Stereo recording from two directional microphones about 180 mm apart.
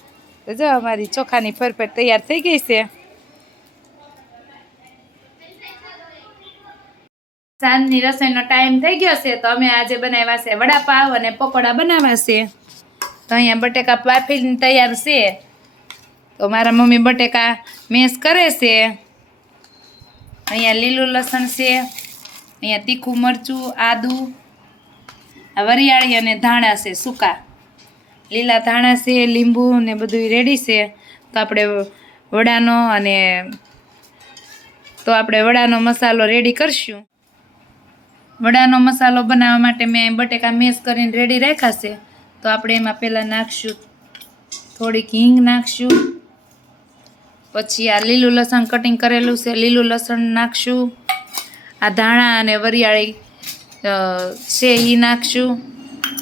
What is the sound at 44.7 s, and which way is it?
Speech, 10° left (ahead or behind).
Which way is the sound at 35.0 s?
5° right (ahead or behind).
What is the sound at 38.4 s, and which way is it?
Speech, centre (ahead or behind).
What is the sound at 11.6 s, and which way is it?
Speech, 35° right (ahead or behind).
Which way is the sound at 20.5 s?
Centre (ahead or behind).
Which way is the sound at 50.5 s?
10° right (ahead or behind).